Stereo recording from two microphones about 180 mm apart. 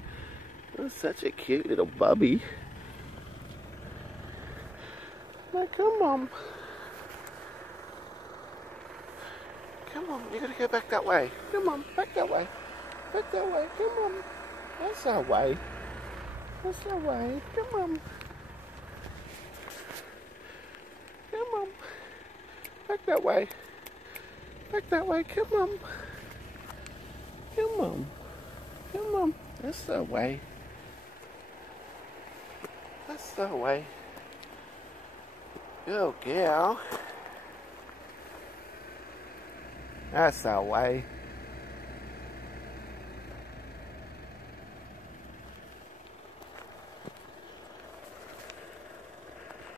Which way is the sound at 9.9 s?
5° right (ahead or behind).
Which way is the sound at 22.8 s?
10° right (ahead or behind).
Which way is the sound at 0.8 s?
10° right (ahead or behind).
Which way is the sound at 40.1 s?
15° left (ahead or behind).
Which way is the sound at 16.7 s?
25° right (ahead or behind).